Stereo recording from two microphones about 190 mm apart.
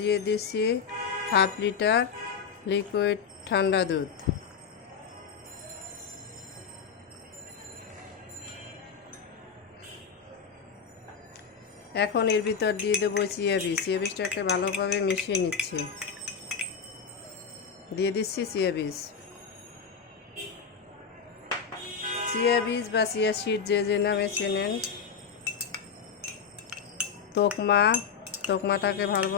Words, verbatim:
দিয়ে দিচ্ছি half litre liquid ঠান্ডা দুধ। এখন এর ভিতর দিয়ে দেবো চিয়া বীজ। চিয়া বীজটাকে ভালোভাবে মিশিয়ে নিচ্ছি। দিয়ে দিচ্ছি চিয়া বীজ। চিয়া বীজ বা চিয়া সিড যে যে নামে চেনেন। তোকমা তোকমাটাকে ভালো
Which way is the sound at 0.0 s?
60° left (ahead or behind).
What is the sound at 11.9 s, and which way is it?
Cutlery, 60° left (ahead or behind).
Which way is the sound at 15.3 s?
65° left (ahead or behind).